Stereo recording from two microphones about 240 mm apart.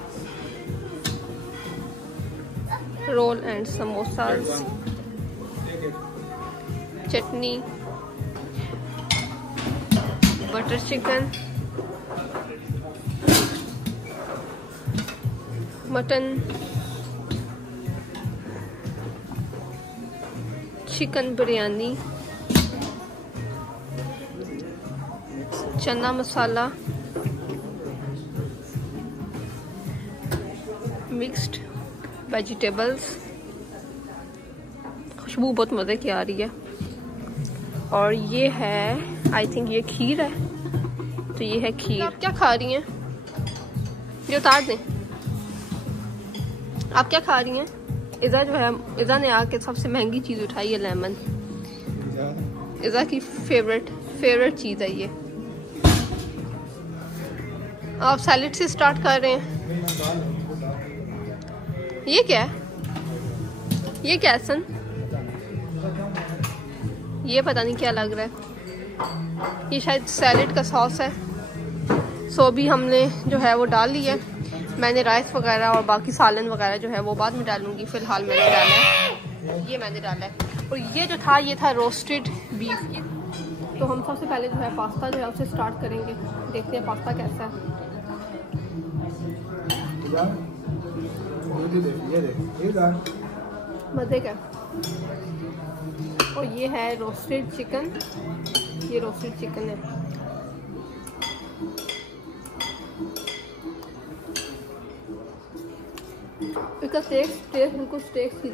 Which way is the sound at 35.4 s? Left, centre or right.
Centre.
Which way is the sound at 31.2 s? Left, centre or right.
Centre.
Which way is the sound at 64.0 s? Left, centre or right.
Centre.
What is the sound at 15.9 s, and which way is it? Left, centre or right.
Speech, centre.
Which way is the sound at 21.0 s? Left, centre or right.
Centre.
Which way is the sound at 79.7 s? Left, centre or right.
Centre.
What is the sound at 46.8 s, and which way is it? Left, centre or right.
A woman's voice, centre.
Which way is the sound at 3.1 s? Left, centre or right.
Centre.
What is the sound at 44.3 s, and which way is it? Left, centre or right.
A woman's voice, centre.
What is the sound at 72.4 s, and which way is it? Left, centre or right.
A woman's voice, centre.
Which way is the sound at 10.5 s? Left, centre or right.
Centre.